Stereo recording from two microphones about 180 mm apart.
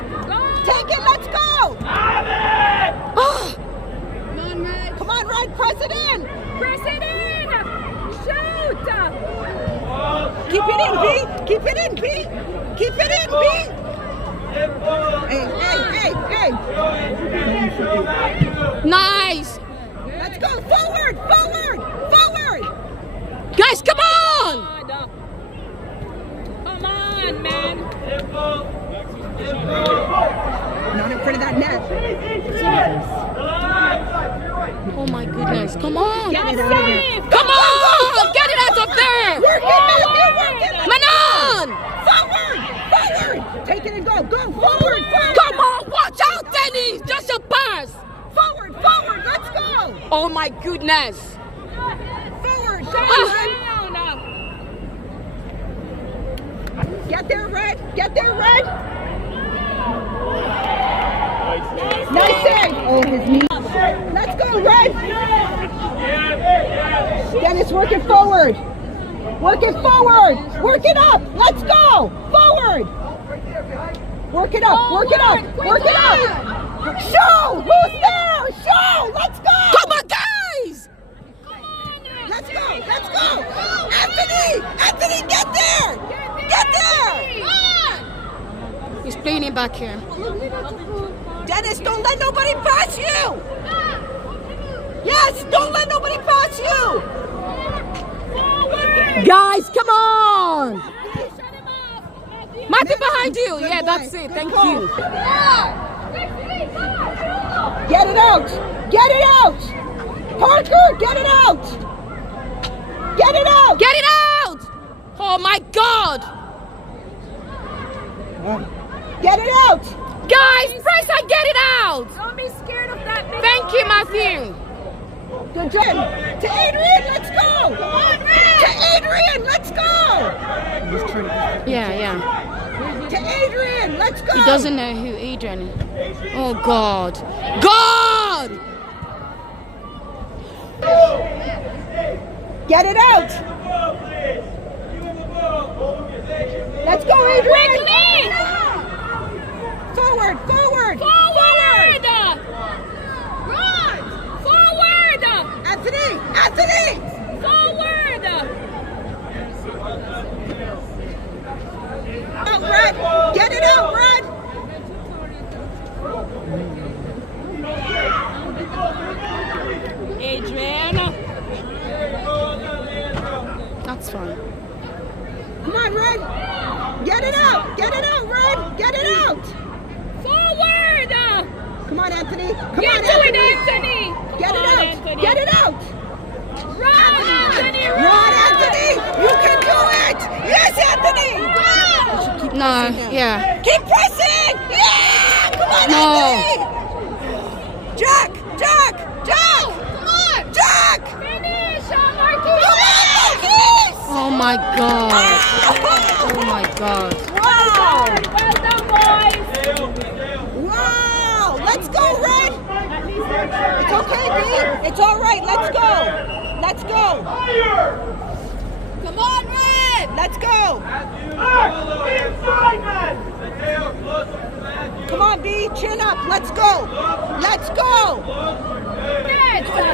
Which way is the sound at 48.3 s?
80° right.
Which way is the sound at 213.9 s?
20° right (ahead or behind).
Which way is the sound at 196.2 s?
20° right (ahead or behind).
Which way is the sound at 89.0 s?
Centre (ahead or behind).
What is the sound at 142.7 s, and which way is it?
A man's voice, 40° right (ahead or behind).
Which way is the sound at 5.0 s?
25° right (ahead or behind).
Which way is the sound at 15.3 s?
65° right (ahead or behind).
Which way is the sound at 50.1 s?
10° left (ahead or behind).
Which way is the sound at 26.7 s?
65° left (ahead or behind).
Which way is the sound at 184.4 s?
60° right (ahead or behind).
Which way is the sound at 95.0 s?
30° left (ahead or behind).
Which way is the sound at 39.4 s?
50° right (ahead or behind).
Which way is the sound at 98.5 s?
45° left (ahead or behind).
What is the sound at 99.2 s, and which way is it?
Speech, 10° left (ahead or behind).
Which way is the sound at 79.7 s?
Centre (ahead or behind).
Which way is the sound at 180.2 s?
55° left (ahead or behind).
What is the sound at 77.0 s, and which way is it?
Speech, 15° right (ahead or behind).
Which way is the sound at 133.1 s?
70° right (ahead or behind).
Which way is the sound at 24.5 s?
65° left (ahead or behind).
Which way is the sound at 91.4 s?
15° right (ahead or behind).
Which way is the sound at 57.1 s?
70° right (ahead or behind).